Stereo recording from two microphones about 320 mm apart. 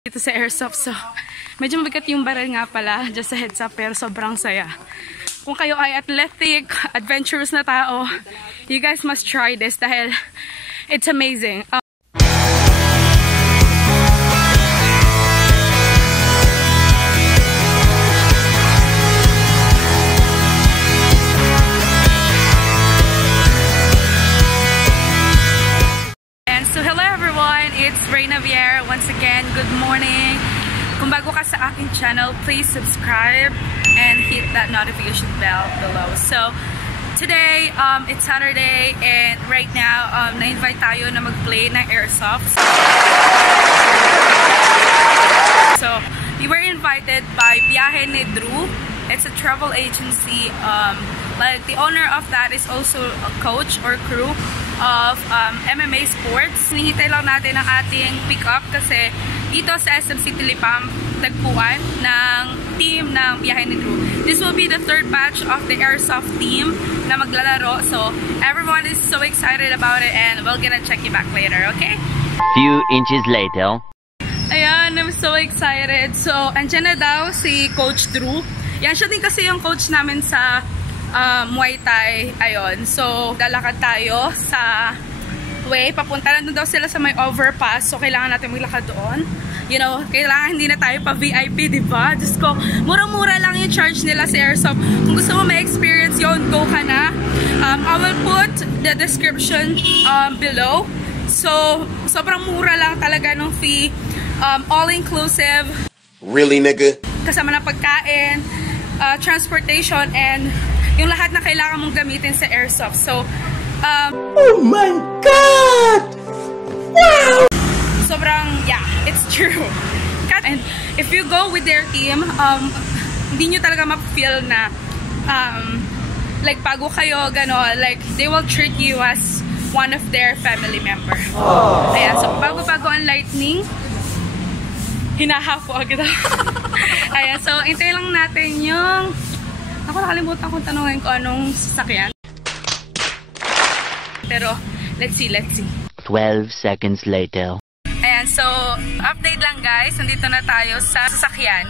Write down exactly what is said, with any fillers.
Dito sa airsoft, so medyo mabigat yung baril nga pala, just a heads up, pero sobrang saya. Kung kayo ay athletic, adventurous na tao, you guys must try this dahil it's amazing. Um, It's Reyna Viera once again. Good morning. Kung bago ka sa aking channel, please subscribe and hit that notification bell below. So today, um, it's Saturday and right now, um, na-invite tayo na mag-play ng airsoft. So we were invited by Biyahe ni Drew. It's a travel agency. Um, like the owner of that is also a coach or crew of um, M M A sports. Nihintay lang natin ang ating pick-up kasi dito sa S M C Tilipam, tagpuan ng team ng Biyahe ni Drew. This will be the third batch of the airsoft team na maglalaro. So everyone is so excited about it and we're gonna check you back later, okay? Few inches later. Ayan, I'm so excited. So, andyan na daw si Coach Drew. Yan, siya din kasi yung coach namin sa Uh, Muay Thai, ayon. So, lalakad tayo sa way, papunta na daw sila sa may overpass. So, kailangan natin maglakad doon. You know, kailangan hindi na tayo pa V I P, diba? Diyos ko, mura-mura lang yung charge nila sa airsoft. Kung gusto mo ma-experience yun, go ka na. Um, I will put the description um, below. So, sobrang mura lang talaga ng fee. Um, all-inclusive. Really, nigga? Kasama na pagkain, uh, transportation, and yung lahat na kailangan mong gamitin sa airsoft. So, um, oh my God! Wow! Sobrang, yeah, it's true. And if you go with their team, um, hindi nyo talaga ma-feel na, um, like, bago kayo, gano'n, like, they will treat you as one of their family member. Aww. Ayan, so, bago-bago ang lightning, hinahapo agad ako. Ayan, so, hintayin lang natin yung ako nakalimutan kong tanongin ko anong sasakyan. Pero, let's see, let's see. twelve seconds later. Ayan, so, update lang guys. Nandito na tayo sa sasakyan.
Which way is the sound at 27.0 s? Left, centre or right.
Centre.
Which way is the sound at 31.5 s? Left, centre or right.
Left.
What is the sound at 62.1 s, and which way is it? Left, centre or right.
Female singing, centre.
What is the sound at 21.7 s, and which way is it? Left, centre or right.
Music, centre.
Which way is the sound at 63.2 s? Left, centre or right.
Centre.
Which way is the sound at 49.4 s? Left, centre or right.
Centre.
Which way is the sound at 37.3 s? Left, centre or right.
Centre.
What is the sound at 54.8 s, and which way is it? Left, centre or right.
Speech, centre.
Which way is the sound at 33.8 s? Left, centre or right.
Centre.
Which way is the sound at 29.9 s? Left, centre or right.
Left.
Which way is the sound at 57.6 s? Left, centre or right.
Centre.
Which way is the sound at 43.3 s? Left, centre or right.
Centre.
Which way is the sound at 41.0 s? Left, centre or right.
Centre.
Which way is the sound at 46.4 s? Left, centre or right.
Centre.